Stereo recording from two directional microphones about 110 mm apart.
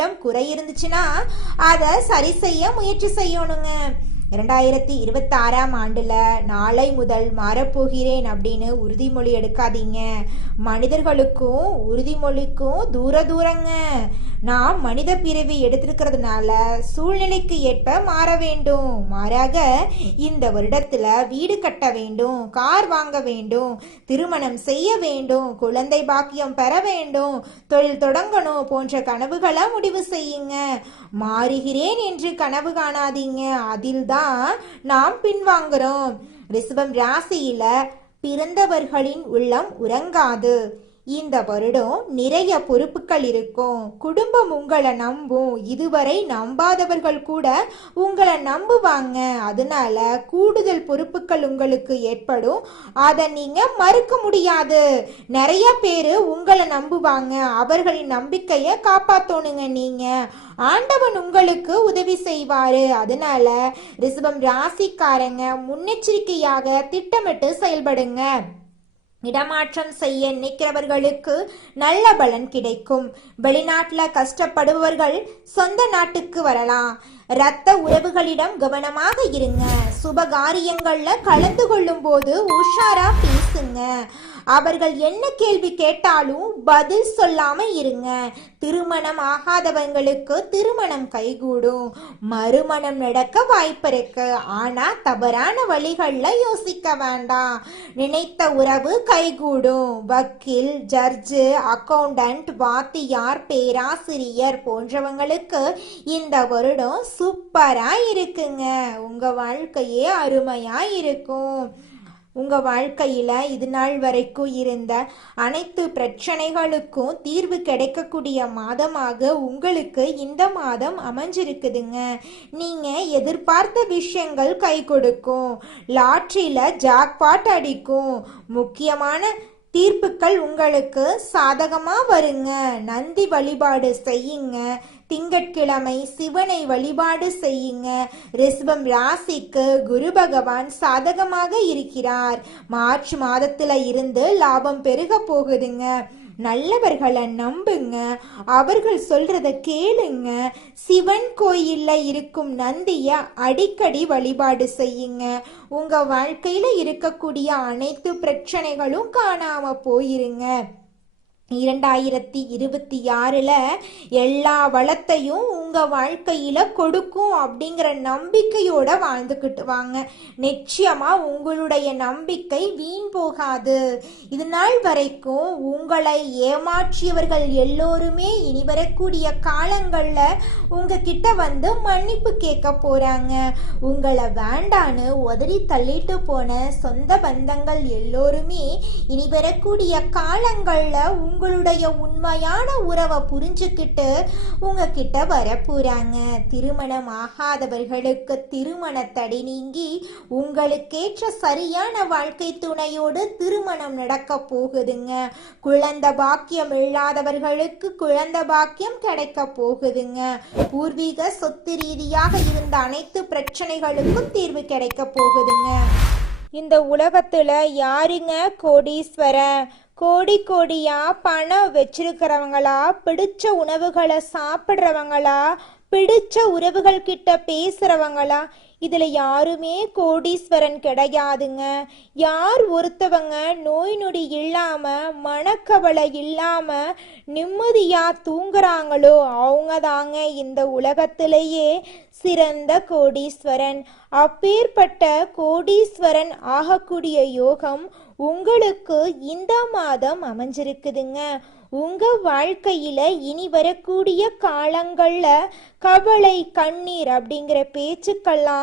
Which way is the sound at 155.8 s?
40° right (ahead or behind).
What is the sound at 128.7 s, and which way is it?
A woman's voice, 50° right (ahead or behind).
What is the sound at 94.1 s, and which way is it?
A woman's voice, 45° right (ahead or behind).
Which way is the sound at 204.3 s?
50° right (ahead or behind).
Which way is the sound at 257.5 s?
35° left (ahead or behind).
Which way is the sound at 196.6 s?
35° right (ahead or behind).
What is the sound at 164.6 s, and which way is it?
A woman's voice, 55° right (ahead or behind).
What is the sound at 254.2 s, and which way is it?
A woman's voice, 40° left (ahead or behind).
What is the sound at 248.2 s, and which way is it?
Speech, 60° left (ahead or behind).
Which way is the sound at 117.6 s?
60° right (ahead or behind).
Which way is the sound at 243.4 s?
40° left (ahead or behind).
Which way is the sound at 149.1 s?
65° right (ahead or behind).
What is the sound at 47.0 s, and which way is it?
A woman's voice, 55° right (ahead or behind).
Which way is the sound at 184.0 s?
35° right (ahead or behind).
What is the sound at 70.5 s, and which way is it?
A woman's voice, 45° right (ahead or behind).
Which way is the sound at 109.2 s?
40° right (ahead or behind).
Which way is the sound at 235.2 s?
45° left (ahead or behind).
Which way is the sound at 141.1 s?
45° right (ahead or behind).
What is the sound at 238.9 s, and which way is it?
A woman's voice, 40° left (ahead or behind).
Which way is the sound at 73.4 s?
45° right (ahead or behind).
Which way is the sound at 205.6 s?
35° right (ahead or behind).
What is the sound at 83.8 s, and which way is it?
A woman's voice, 55° right (ahead or behind).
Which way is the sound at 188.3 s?
40° right (ahead or behind).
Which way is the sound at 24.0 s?
50° right (ahead or behind).